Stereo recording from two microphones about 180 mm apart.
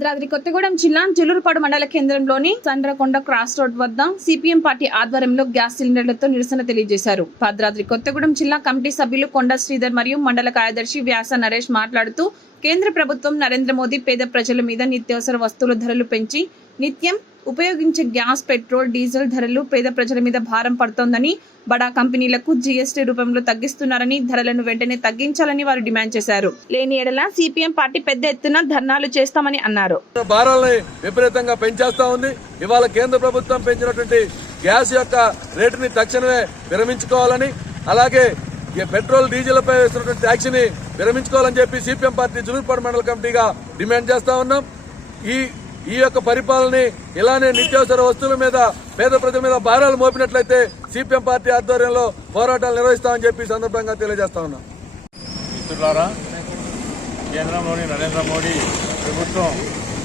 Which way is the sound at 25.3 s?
Centre (ahead or behind).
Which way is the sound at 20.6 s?
5° right (ahead or behind).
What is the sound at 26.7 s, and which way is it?
A woman's voice, 10° left (ahead or behind).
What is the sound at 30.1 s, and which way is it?
Speech, 5° right (ahead or behind).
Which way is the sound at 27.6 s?
5° left (ahead or behind).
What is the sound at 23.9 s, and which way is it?
Speech, 60° right (ahead or behind).